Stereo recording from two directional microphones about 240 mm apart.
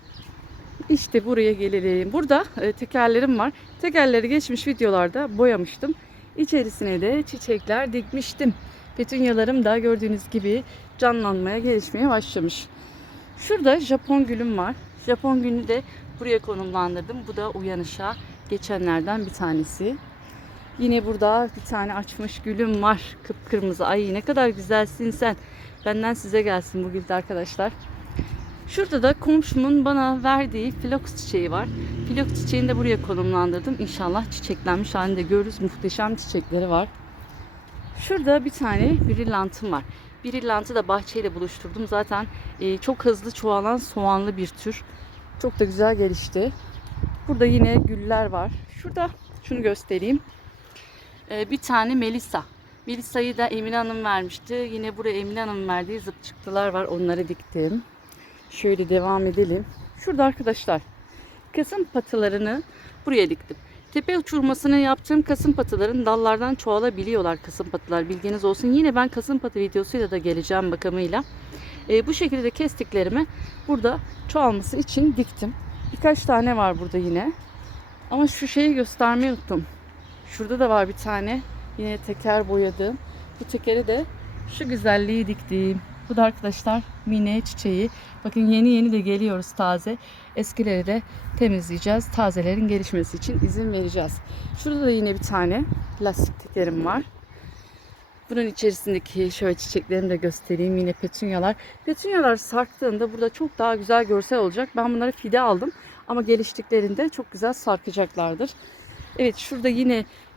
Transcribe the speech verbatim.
İşte buraya gelelim. Burada e, tekerlerim var. Tekerleri geçmiş videolarda boyamıştım. İçerisine de çiçekler dikmiştim. Petunyalarım da gördüğünüz gibi canlanmaya, gelişmeye başlamış. Şurada Japon gülüm var. Japon gülünü de buraya konumlandırdım. Bu da uyanışa geçenlerden bir tanesi. Yine burada bir tane açmış gülüm var. Kıpkırmızı. Ay ne kadar güzelsin sen. Benden size gelsin bu gül de arkadaşlar. Şurada da komşumun bana verdiği filoks çiçeği var. Filoks çiçeğini de buraya konumlandırdım. İnşallah çiçeklenmiş halinde görürüz. Muhteşem çiçekleri var. Şurada bir tane brillantım var. Brillantı da bahçeyle buluşturdum. Zaten e, çok hızlı çoğalan soğanlı bir tür. Çok da güzel gelişti. Burada yine güller var. Şurada şunu göstereyim. E, bir tane Melisa. Melisa'yı da Emine Hanım vermişti. Yine buraya Emine Hanım verdiği zıp çıktılar var. Onları diktim. Şöyle devam edelim. Şurada arkadaşlar kasım patılarını buraya diktim. Tepe uçurmasını yaptığım kasım patıların dallardan çoğalabiliyorlar kasım patılar. Bilginiz olsun. Yine ben kasım patı videosuyla da geleceğim bakımıyla. E, bu şekilde kestiklerimi burada çoğalması için diktim. Birkaç tane var burada yine. Ama şu şeyi göstermeyi unuttum. Şurada da var bir tane. Yine teker boyadım. Bu tekeri de şu güzelliği diktim. Bu da arkadaşlar mine çiçeği. Bakın yeni yeni de geliyoruz taze. Eskileri de temizleyeceğiz. Tazelerin gelişmesi için izin vereceğiz. Şurada da yine bir tane lastik tekerim var. Bunun içerisindeki şöyle çiçeklerimi de göstereyim. Yine petunyalar. Petunyalar sarktığında burada çok daha güzel görsel olacak. Ben bunları fide aldım. Ama geliştiklerinde çok güzel sarkacaklardır. Evet şurada yine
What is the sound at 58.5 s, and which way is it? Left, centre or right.
Speech, left.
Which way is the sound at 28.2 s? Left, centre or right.
Centre.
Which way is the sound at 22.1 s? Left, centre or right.
Centre.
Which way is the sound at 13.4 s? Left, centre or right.
Centre.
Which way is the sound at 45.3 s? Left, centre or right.
Centre.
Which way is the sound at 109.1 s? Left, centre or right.
Centre.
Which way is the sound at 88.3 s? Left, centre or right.
Centre.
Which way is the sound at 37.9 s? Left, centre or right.
Centre.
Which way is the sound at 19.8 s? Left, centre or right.
Left.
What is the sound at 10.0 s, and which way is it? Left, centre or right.
Speech, left.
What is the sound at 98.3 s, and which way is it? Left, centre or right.
A woman's voice, centre.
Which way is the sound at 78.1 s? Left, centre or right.
Centre.